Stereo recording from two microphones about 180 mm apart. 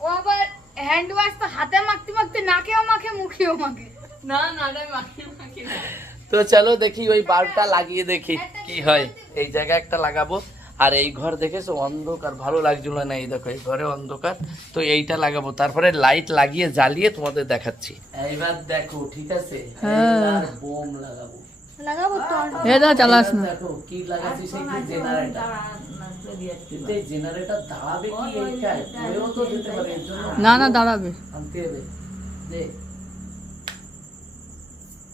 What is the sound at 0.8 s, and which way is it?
A man's voice, 5° right (ahead or behind).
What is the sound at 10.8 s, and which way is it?
A man's voice, 10° right (ahead or behind).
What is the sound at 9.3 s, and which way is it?
Speech, 15° left (ahead or behind).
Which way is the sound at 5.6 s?
15° right (ahead or behind).